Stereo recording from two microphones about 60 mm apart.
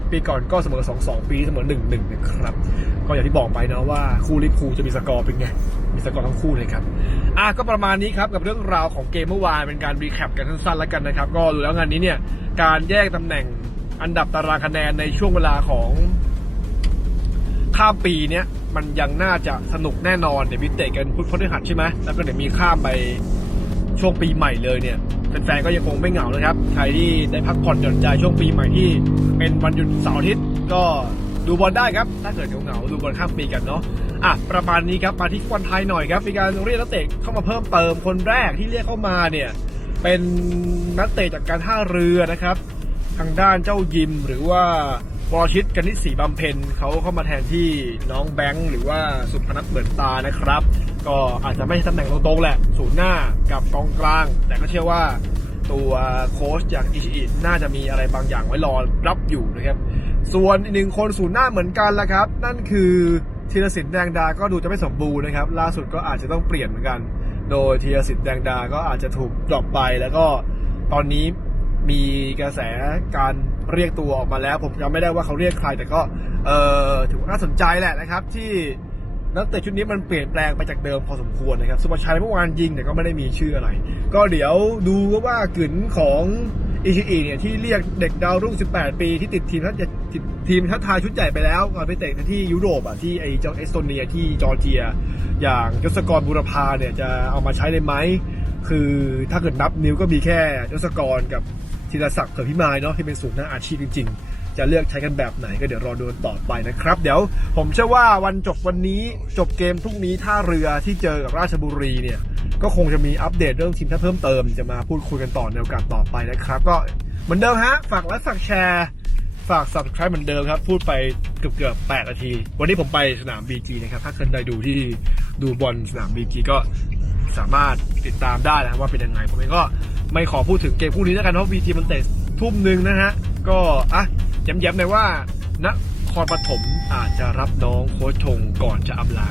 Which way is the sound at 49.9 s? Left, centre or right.
Right.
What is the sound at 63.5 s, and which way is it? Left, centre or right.
Speech, right.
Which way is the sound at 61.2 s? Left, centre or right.
Centre.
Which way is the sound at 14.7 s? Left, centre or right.
Centre.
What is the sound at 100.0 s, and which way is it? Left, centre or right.
Speech, right.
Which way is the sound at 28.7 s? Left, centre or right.
Right.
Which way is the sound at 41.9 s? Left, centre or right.
Centre.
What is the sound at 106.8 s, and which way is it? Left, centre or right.
Speech, right.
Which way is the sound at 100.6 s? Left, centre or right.
Centre.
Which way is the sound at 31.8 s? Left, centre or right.
Right.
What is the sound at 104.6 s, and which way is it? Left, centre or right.
Speech, centre.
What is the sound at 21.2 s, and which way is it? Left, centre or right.
Speech, centre.